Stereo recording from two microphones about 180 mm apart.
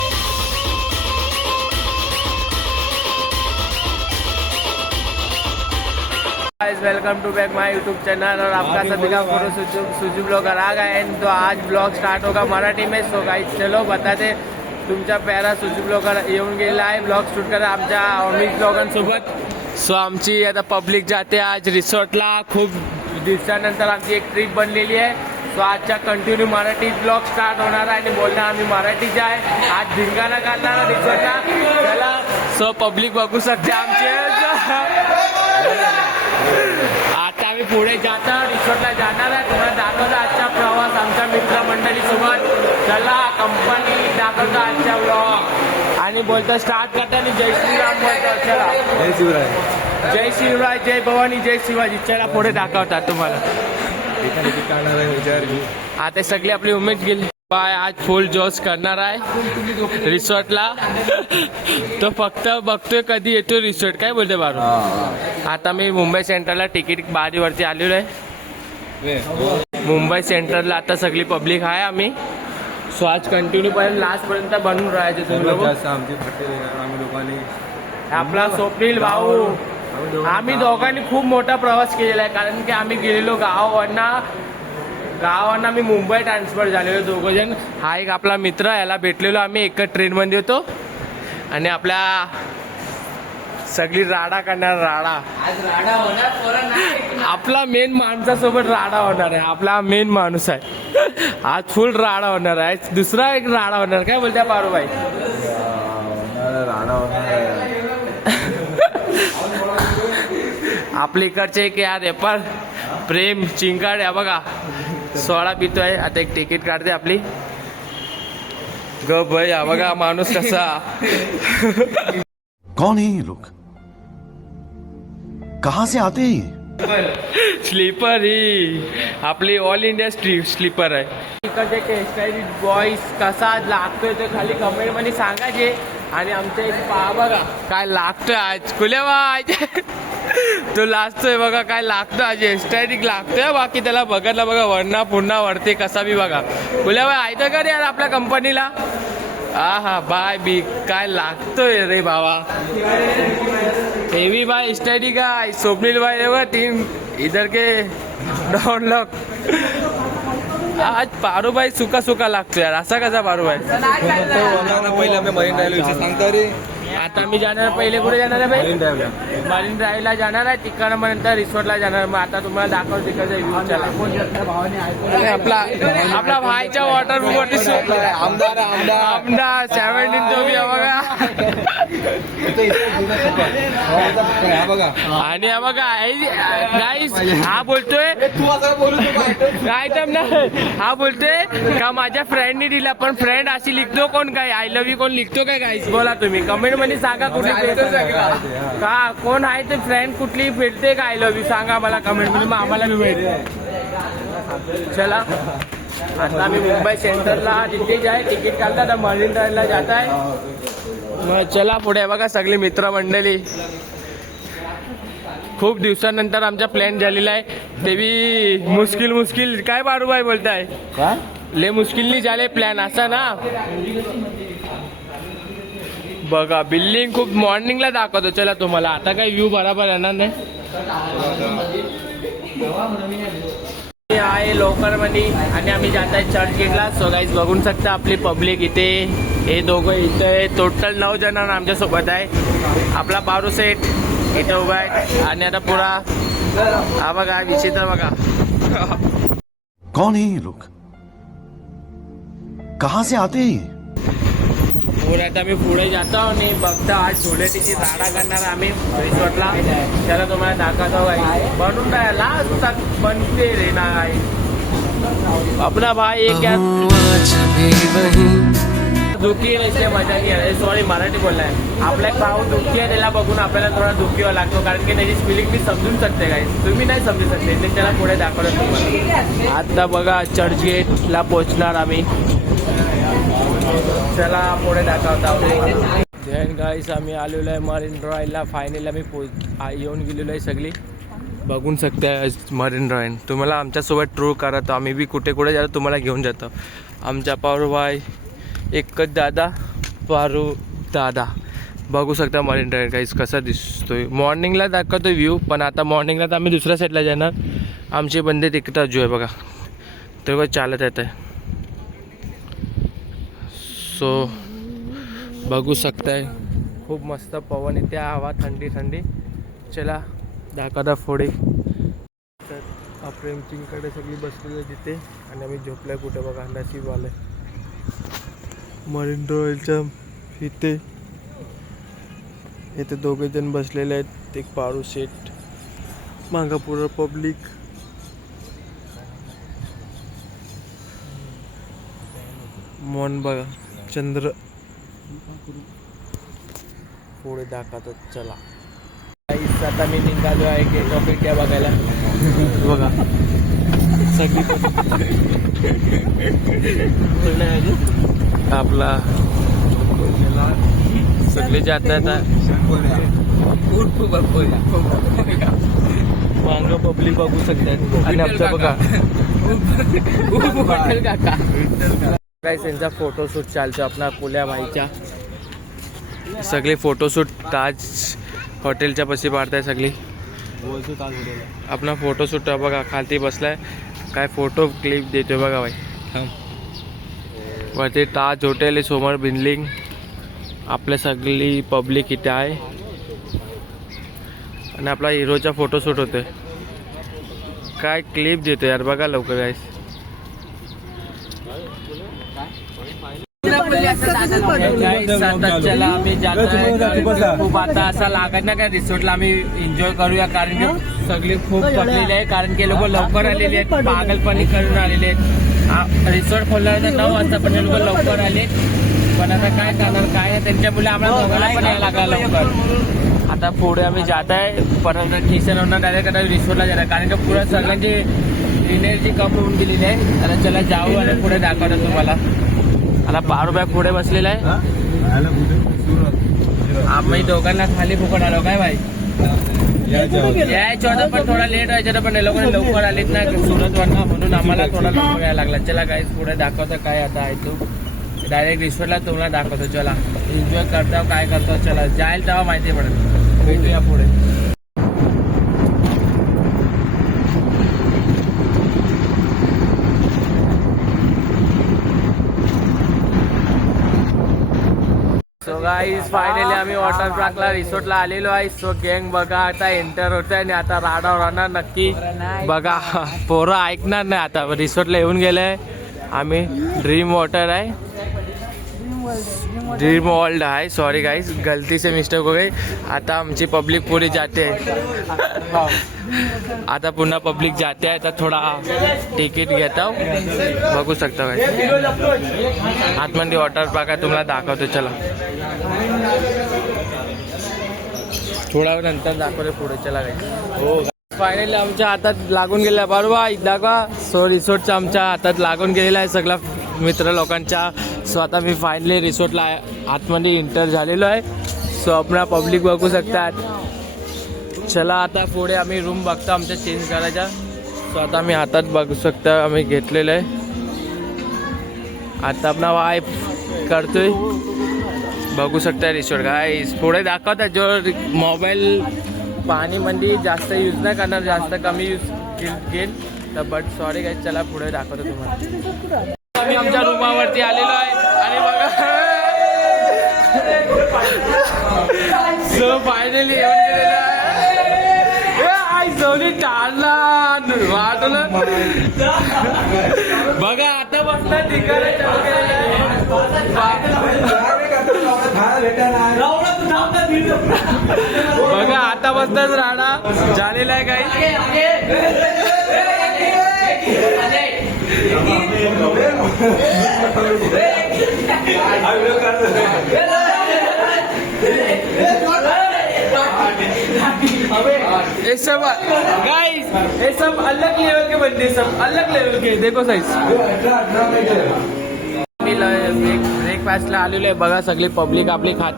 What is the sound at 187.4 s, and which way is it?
Speech, 15° right (ahead or behind).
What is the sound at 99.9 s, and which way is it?
A man's voice, 10° left (ahead or behind).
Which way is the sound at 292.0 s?
35° right (ahead or behind).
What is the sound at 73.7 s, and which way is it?
Speech, 15° right (ahead or behind).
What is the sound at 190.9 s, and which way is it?
Speech, 20° right (ahead or behind).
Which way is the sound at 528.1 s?
55° right (ahead or behind).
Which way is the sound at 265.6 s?
5° left (ahead or behind).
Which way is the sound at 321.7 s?
Centre (ahead or behind).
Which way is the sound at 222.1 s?
25° right (ahead or behind).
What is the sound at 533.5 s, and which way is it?
Speech, 5° right (ahead or behind).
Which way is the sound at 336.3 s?
25° left (ahead or behind).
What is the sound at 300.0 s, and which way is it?
Speech, 25° right (ahead or behind).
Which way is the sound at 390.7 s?
35° right (ahead or behind).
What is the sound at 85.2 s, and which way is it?
A man's voice, centre (ahead or behind).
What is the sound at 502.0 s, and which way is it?
Speech, 15° left (ahead or behind).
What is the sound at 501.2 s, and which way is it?
A man's voice, 5° right (ahead or behind).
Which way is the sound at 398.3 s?
15° right (ahead or behind).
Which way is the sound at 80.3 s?
Centre (ahead or behind).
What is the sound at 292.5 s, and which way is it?
Speech, 15° right (ahead or behind).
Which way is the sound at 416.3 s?
10° right (ahead or behind).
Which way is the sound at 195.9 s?
15° right (ahead or behind).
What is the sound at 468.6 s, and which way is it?
Speech, 15° right (ahead or behind).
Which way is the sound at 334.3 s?
5° left (ahead or behind).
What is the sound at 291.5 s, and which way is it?
Speech, 50° right (ahead or behind).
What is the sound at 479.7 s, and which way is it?
Speech, 5° right (ahead or behind).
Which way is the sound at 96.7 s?
10° right (ahead or behind).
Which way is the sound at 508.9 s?
35° left (ahead or behind).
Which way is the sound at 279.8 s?
Centre (ahead or behind).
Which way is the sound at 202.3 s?
25° right (ahead or behind).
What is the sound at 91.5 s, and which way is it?
A man's voice, centre (ahead or behind).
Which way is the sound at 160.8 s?
Centre (ahead or behind).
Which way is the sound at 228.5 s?
25° right (ahead or behind).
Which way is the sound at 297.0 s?
5° right (ahead or behind).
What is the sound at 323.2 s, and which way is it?
Speech, 20° left (ahead or behind).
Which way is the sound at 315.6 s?
55° right (ahead or behind).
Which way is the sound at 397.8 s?
15° right (ahead or behind).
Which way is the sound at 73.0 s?
30° right (ahead or behind).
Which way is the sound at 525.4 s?
5° right (ahead or behind).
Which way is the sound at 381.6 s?
Centre (ahead or behind).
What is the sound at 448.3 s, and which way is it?
Speech, 15° right (ahead or behind).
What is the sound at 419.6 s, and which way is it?
Speech, 15° right (ahead or behind).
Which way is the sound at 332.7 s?
15° right (ahead or behind).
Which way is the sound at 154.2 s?
40° right (ahead or behind).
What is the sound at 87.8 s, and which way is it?
Speech, 15° right (ahead or behind).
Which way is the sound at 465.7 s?
5° right (ahead or behind).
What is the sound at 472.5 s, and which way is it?
A man's voice, 5° left (ahead or behind).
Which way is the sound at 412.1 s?
15° right (ahead or behind).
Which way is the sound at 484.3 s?
15° right (ahead or behind).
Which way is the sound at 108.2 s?
Centre (ahead or behind).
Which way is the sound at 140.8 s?
10° right (ahead or behind).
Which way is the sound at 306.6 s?
30° right (ahead or behind).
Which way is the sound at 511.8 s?
10° left (ahead or behind).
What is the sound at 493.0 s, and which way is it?
A man's voice, 15° right (ahead or behind).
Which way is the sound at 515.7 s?
5° right (ahead or behind).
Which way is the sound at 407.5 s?
15° right (ahead or behind).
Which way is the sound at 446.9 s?
20° right (ahead or behind).